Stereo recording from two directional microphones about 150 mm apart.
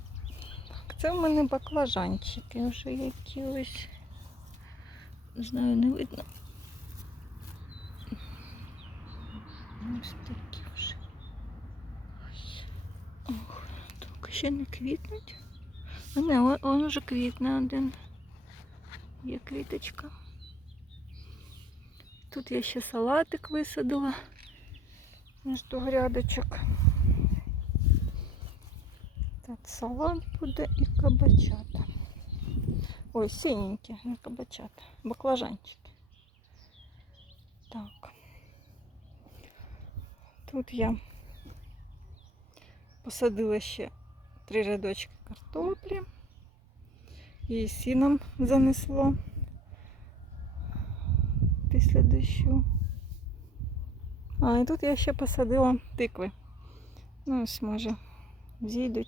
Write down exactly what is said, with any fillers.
Це в мене баклажанчики вже які ось. Не знаю, не видно. Ось такі вже. Ох, так, ще не квітнуть. А не, он, он вже квітне один. Є квіточка. Тут я ще салатик висадила між грядочок. Так, салат буде і кабачата. Ой, синенькі, не кабачата, баклажанчики. Так. Тут я посадила ще три рядочки картоплі. Її сіном занесло після дощу. А, і тут я ще посадила тикви. Ну, ось, може, зійдуть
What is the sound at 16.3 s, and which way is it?
Speech, 10° left (ahead or behind).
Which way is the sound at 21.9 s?
20° left (ahead or behind).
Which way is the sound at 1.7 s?
30° left (ahead or behind).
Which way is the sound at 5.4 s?
50° left (ahead or behind).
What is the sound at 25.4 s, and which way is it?
Speech, 15° left (ahead or behind).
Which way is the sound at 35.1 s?
30° left (ahead or behind).